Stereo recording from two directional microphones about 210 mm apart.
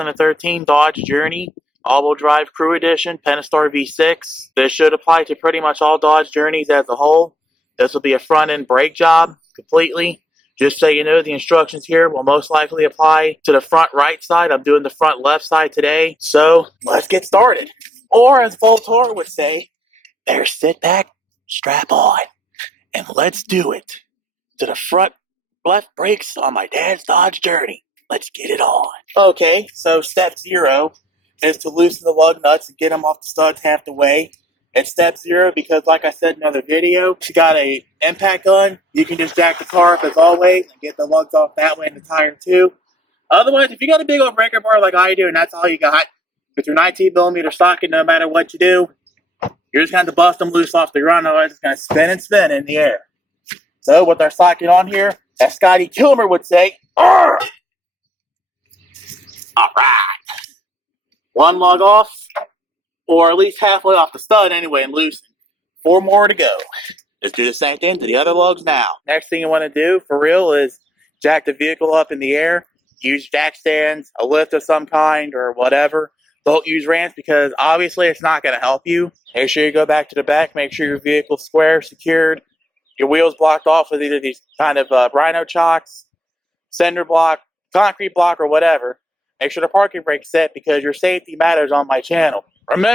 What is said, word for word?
thirteen Dodge Journey all-wheel drive Crew Edition Pentastar V six. This should apply to pretty much all Dodge Journeys as a whole. This will be a front-end brake job completely. Just so you know, the instructions here will most likely apply to the front right side. I'm doing the front left side today. So let's get started. Or as Voltor would say, better sit back, strap on, and let's do it. To the front left brakes on my dad's Dodge Journey. Let's get it on. Okay, so step zero is to loosen the lug nuts and get them off the studs half the way. It's step zero because, like I said in another video, if you got a impact gun, you can just jack the car up as always and get the lugs off that way and the tire too. Otherwise, if you got a big old breaker bar like I do and that's all you got, with your nineteen millimeter socket, no matter what you do, you're just going to bust them loose off the ground, otherwise it's going to spin and spin in the air. So with our socket on here, as Scotty Kilmer would say, arr! All right. One lug off, or at least halfway off the stud anyway, and loosen. Four more to go. Let's do the same thing to the other lugs now. Next thing you want to do, for real, is jack the vehicle up in the air. Use jack stands, a lift of some kind, or whatever. Don't use ramps because obviously it's not going to help you. Make sure you go back to the back. Make sure your vehicle's square, secured. Your wheels blocked off with either these kind of uh, Rhino chocks, cinder block, concrete block, or whatever. Make sure the parking brake's set because your safety matters on my channel. Remember.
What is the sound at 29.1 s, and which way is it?
Speech, 25° right (ahead or behind).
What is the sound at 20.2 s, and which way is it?
Speech, 35° right (ahead or behind).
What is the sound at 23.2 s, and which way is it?
Speech, 40° right (ahead or behind).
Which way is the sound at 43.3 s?
5° right (ahead or behind).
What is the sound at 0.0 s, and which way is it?
Speech, 5° right (ahead or behind).